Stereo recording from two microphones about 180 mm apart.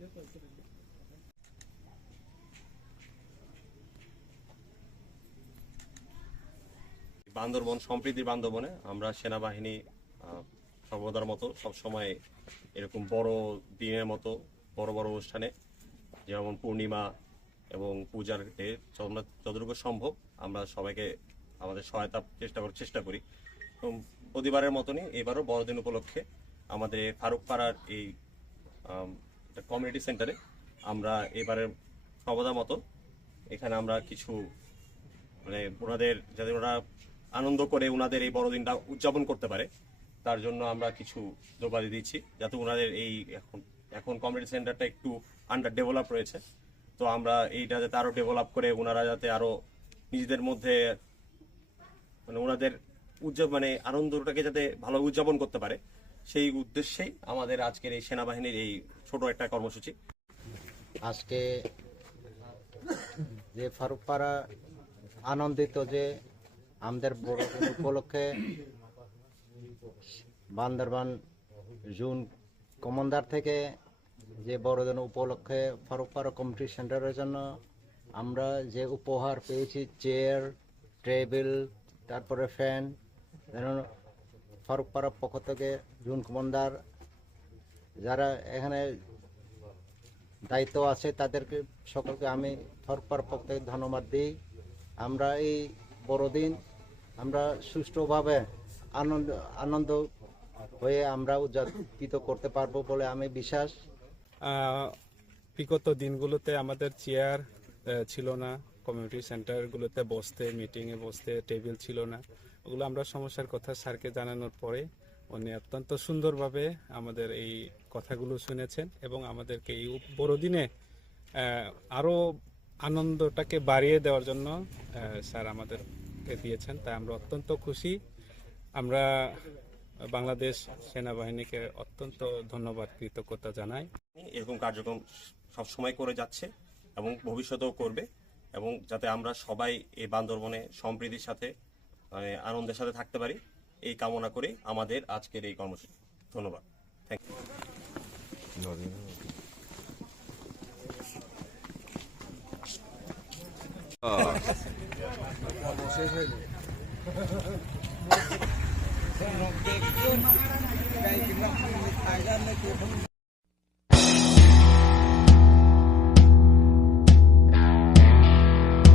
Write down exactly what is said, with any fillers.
বান্দরবন সম্প্রীতি বান্দরবনে আমরা সেনাবাহিনী সর্বদার মতো সবসময় এরকম বড় দিনের মতো বড় বড় অনুষ্ঠানে যেমন পূর্ণিমা এবং পূজার যতটুকু সম্ভব আমরা সবাইকে আমাদের সহায়তা চেষ্টা করার চেষ্টা করি। এবং প্রতিবারের মতনই এবারও বড়দিন উপলক্ষে আমাদের ফারুকপাড়ার এই কমিউনিটি সেন্টারে আমরা এবারের সর্বদা মতো এখানে আমরা কিছু মানে ওনাদের যাতে ওরা আনন্দ করে ওনাদের এই বড়দিনটা উদযাপন করতে পারে তার জন্য আমরা কিছু দ্রব্যাদি দিচ্ছি, যাতে ওনাদের এই এখন এখন কমিউনিটি সেন্টারটা একটু আন্ডার ডেভেলপ রয়েছে, তো আমরা এইটা যাতে আরো ডেভেলপ করে ওনারা যাতে আরো নিজেদের মধ্যে মানে ওনাদের উদযাপন মানে আনন্দটাকে যাতে ভালো উদযাপন করতে পারে সেই উদ্দেশ্যেই আমাদের আজকের এই সেনাবাহিনীর এই ছোট একটা কর্মসূচি। আজকে যে ফারুকপাড়া আনন্দিত যে আমাদের বড়দিন উপলক্ষে বান্দরবান জোন কমান্ডার থেকে যে বড়দিন উপলক্ষে ফারুকপাড়া কমিউনিটি সেন্টারের জন্য আমরা যে উপহার পেয়েছি চেয়ার, টেবিল, তারপরে ফ্যান, ফারুকপাড়ার পক্ষ থেকে জোন কমান্ডার যারা এখানে দায়িত্ব আছে তাদেরকে সকলকে আমি ফারুকপাড়ার পক্ষ থেকে ধন্যবাদ দিই। আমরা এই বড়দিন আমরা সুষ্ঠুভাবে আনন্দ আনন্দ হয়ে আমরা উদযাপিত করতে পারবো বলে আমি বিশ্বাস। বিগত দিনগুলোতে আমাদের চেয়ার ছিল না, কমিউনিটি সেন্টারগুলোতে বসতে মিটিংয়ে বসতে টেবিল ছিল না, ওগুলো আমরা সমস্যার কথা স্যারকে জানানোর পরে উনি অত্যন্ত সুন্দরভাবে আমাদের এই কথাগুলো শুনেছেন এবং আমাদেরকে এই বড়দিনে আরও আনন্দটাকে বাড়িয়ে দেওয়ার জন্য স্যার আমাদেরকে দিয়েছেন, তাই আমরা অত্যন্ত খুশি। আমরা বাংলাদেশ সেনাবাহিনীকে অত্যন্ত ধন্যবাদ কৃতজ্ঞতা জানাই। এরকম কার্যক্রম সবসময় করে যাচ্ছে এবং ভবিষ্যতেও করবে, এবং যাতে আমরা সবাই এই বান্দরবনে সম্প্রীতির সাথে মানে আনন্দের সাথে থাকতে পারি এই কামনা করে আমাদের আজকের এই কর্মসূচি। ধন্যবাদ। Thank you.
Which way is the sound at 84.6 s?
10° left (ahead or behind).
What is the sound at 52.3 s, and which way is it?
A man's voice, 5° right (ahead or behind).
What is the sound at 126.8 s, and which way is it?
A man's voice, 5° right (ahead or behind).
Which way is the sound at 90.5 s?
5° left (ahead or behind).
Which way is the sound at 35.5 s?
10° right (ahead or behind).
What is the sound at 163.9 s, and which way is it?
Music, centre (ahead or behind).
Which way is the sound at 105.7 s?
5° right (ahead or behind).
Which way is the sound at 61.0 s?
Centre (ahead or behind).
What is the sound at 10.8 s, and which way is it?
Speech, centre (ahead or behind).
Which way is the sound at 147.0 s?
Centre (ahead or behind).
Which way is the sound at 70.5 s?
5° left (ahead or behind).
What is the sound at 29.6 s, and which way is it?
A man's voice, 5° right (ahead or behind).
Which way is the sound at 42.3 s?
5° right (ahead or behind).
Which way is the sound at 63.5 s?
5° left (ahead or behind).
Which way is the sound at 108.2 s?
Centre (ahead or behind).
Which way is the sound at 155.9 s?
20° right (ahead or behind).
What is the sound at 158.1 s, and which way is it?
Cough, centre (ahead or behind).